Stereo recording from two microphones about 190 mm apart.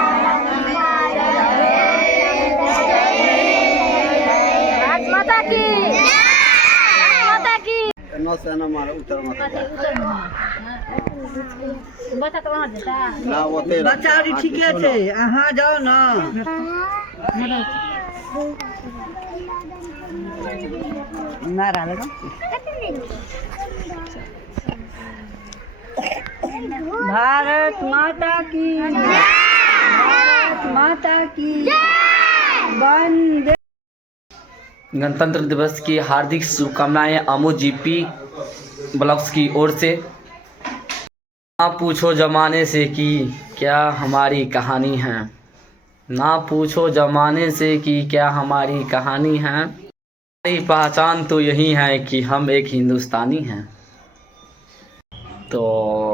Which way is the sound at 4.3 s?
35° left (ahead or behind).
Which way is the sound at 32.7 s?
35° right (ahead or behind).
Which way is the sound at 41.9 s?
10° left (ahead or behind).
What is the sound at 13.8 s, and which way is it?
A man's voice, 90° left.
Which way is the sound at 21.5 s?
45° left (ahead or behind).